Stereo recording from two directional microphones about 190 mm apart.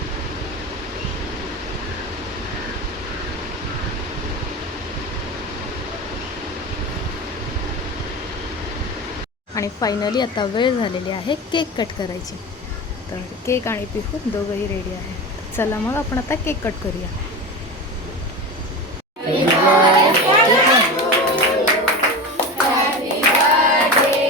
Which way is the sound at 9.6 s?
20° left (ahead or behind).